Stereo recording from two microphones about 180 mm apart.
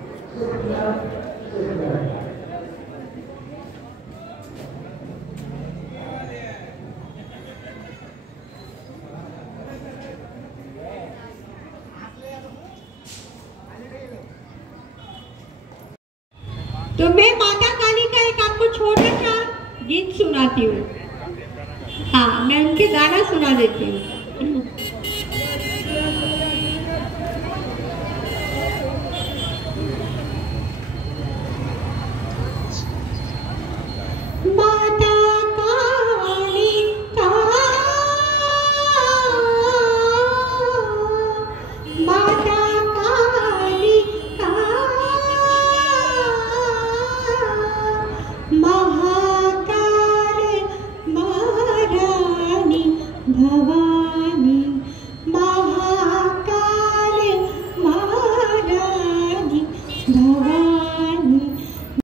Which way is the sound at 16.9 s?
35° right (ahead or behind).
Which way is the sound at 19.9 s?
35° right (ahead or behind).